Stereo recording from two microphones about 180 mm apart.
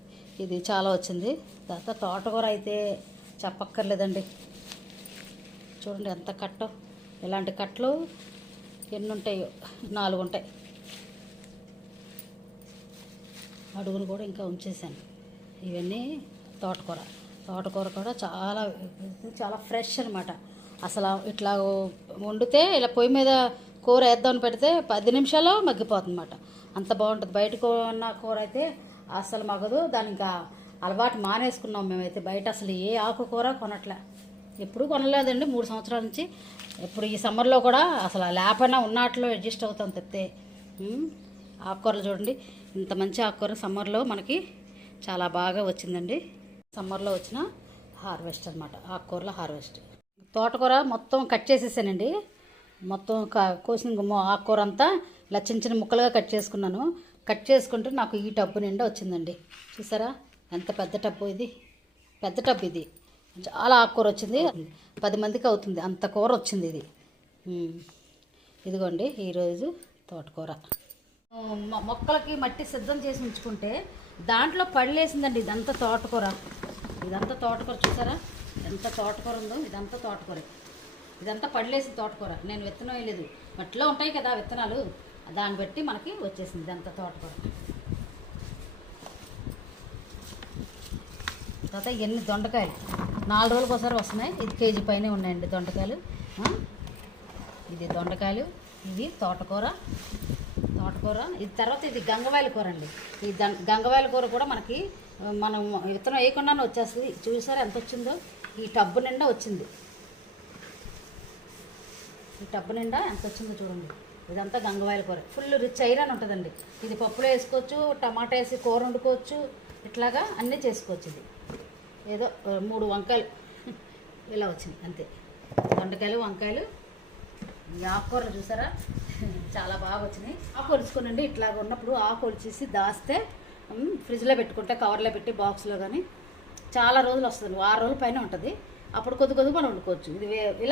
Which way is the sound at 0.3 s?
Centre (ahead or behind).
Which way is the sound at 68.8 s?
Centre (ahead or behind).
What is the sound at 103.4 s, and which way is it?
A woman's voice, 35° left (ahead or behind).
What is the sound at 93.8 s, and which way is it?
Speech, 25° left (ahead or behind).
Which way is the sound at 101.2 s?
35° left (ahead or behind).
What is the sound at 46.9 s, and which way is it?
A woman's voice, 5° left (ahead or behind).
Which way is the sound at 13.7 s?
Centre (ahead or behind).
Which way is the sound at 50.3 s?
10° right (ahead or behind).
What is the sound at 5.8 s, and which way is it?
A woman's voice, 5° left (ahead or behind).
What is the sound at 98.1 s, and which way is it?
Speech, 25° left (ahead or behind).